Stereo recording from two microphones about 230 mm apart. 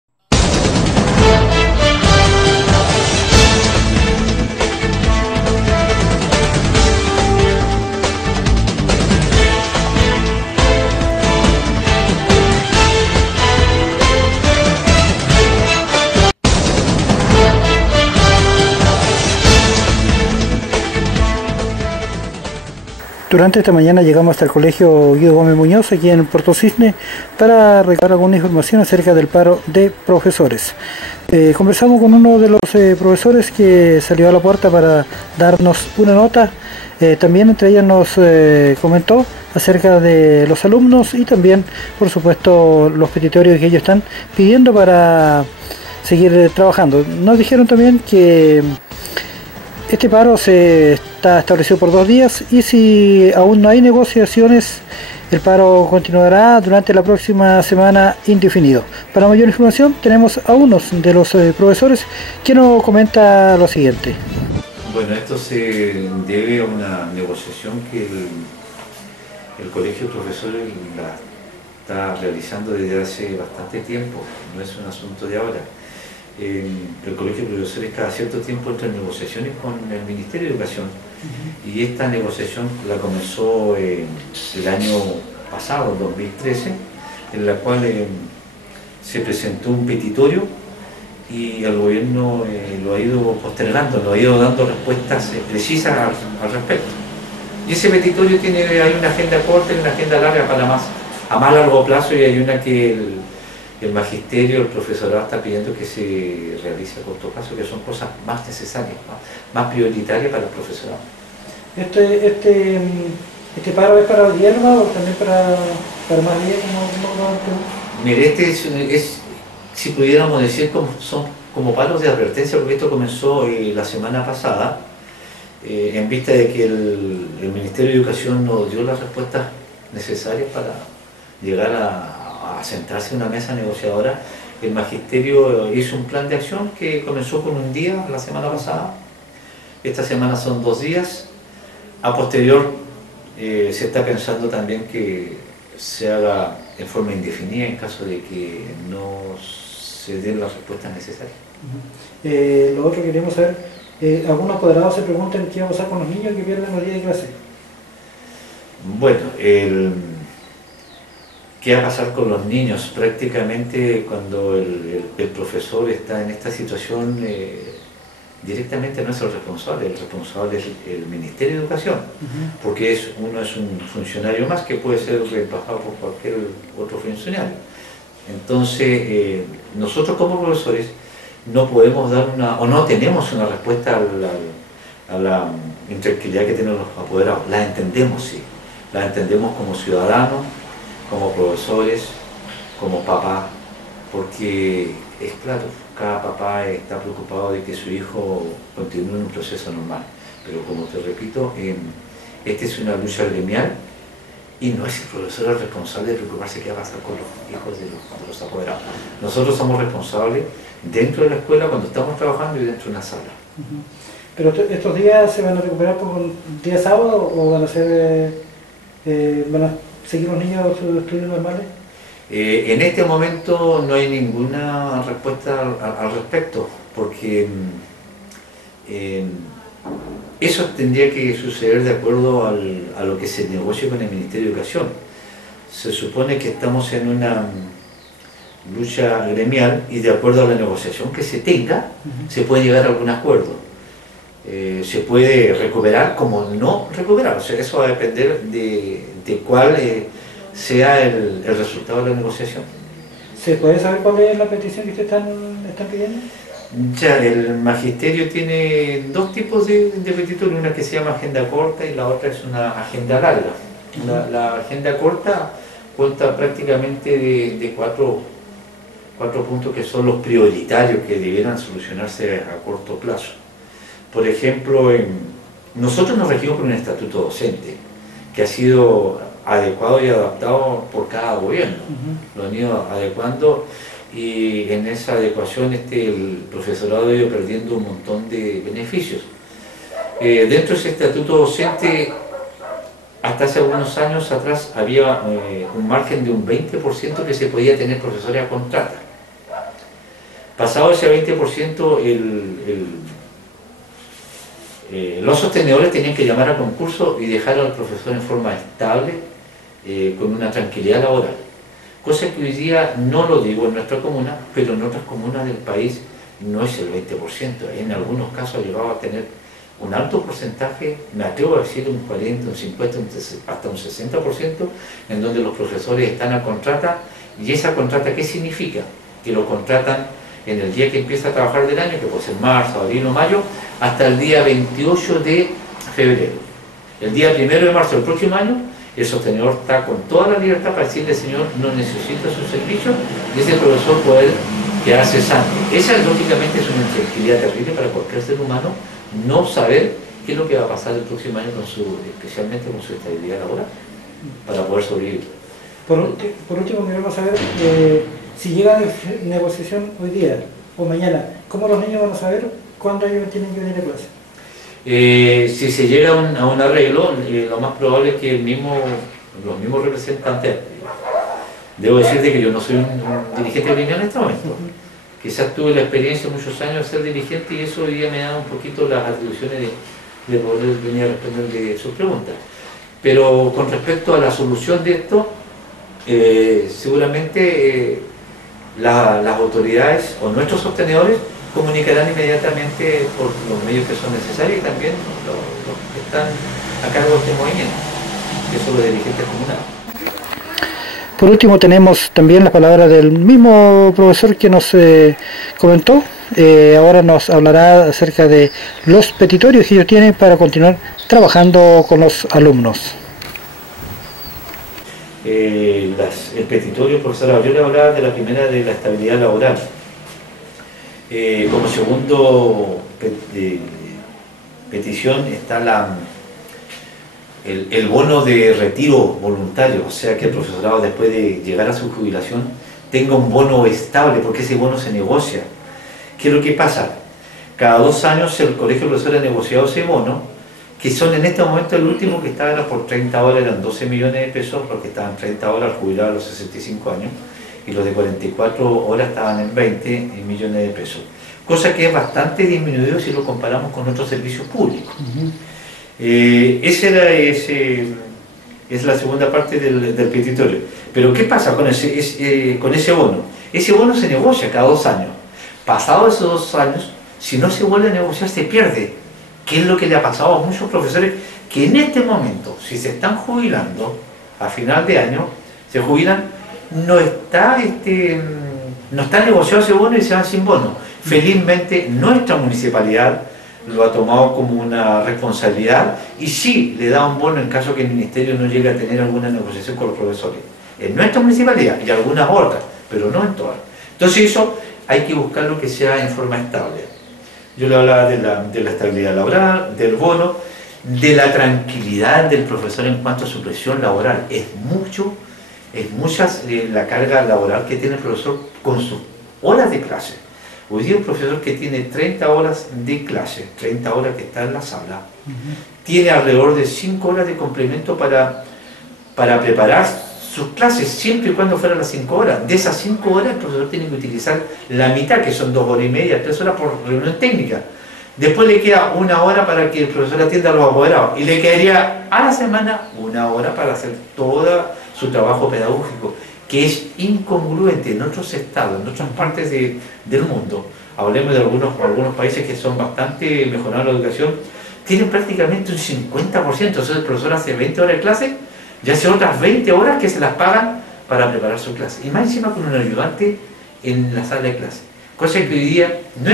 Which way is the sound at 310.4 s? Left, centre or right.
Centre.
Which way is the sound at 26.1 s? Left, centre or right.
Centre.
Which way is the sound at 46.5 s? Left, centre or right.
Centre.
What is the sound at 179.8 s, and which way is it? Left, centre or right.
Speech, centre.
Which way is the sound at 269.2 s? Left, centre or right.
Centre.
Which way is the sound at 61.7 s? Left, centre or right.
Centre.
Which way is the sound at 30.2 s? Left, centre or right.
Centre.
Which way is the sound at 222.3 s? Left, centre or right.
Centre.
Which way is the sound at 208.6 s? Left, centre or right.
Centre.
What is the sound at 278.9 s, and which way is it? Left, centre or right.
A man's voice, left.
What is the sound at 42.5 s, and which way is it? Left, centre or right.
Speech, left.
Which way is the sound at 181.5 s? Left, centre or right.
Left.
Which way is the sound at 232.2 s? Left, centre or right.
Left.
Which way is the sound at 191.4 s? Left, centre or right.
Left.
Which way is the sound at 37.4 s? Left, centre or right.
Centre.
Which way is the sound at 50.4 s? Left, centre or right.
Centre.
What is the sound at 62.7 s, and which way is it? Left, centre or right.
Speech, left.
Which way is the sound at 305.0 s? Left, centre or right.
Centre.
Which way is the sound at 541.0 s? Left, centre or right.
Centre.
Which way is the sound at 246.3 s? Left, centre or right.
Left.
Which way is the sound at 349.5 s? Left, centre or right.
Centre.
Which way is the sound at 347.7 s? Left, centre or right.
Centre.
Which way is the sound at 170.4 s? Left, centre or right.
Left.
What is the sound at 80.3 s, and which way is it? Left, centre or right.
Speech, centre.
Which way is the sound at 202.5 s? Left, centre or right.
Centre.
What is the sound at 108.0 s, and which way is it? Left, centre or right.
Speech, centre.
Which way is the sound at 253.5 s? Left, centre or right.
Centre.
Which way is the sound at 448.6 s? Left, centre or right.
Left.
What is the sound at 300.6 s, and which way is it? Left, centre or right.
Speech, centre.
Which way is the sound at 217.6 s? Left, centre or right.
Centre.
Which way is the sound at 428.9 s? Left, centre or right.
Left.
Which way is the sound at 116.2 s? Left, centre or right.
Centre.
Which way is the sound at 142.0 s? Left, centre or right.
Centre.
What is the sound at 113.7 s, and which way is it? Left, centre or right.
Speech, centre.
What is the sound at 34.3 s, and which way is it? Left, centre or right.
Speech, centre.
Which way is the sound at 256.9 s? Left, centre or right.
Centre.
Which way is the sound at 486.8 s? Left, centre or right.
Centre.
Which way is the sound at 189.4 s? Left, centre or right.
Left.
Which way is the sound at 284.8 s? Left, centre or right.
Centre.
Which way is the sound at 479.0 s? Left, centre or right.
Centre.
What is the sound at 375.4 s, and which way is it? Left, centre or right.
Speech, centre.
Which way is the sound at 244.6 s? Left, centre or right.
Centre.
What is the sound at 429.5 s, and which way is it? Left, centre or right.
A man's voice, centre.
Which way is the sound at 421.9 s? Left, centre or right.
Left.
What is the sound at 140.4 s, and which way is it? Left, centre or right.
Speech, left.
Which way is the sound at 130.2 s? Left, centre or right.
Centre.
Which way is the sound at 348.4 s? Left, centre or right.
Left.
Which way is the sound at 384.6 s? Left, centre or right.
Centre.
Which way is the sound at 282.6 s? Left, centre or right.
Left.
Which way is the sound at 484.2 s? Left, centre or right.
Left.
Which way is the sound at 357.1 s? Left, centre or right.
Centre.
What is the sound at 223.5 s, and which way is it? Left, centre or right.
Speech, left.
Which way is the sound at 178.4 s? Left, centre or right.
Left.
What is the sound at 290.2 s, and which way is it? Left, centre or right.
Speech, centre.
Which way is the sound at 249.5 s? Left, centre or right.
Centre.